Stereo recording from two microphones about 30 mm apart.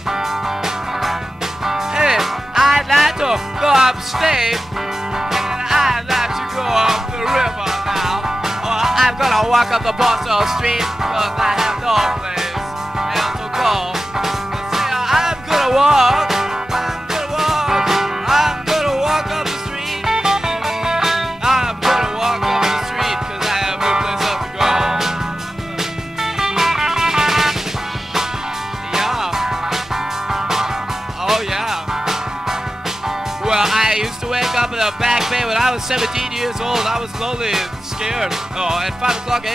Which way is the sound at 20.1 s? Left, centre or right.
Centre.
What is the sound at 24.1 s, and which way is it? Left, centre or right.
Music, centre.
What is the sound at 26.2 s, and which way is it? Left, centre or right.
Music, centre.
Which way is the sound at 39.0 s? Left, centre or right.
Centre.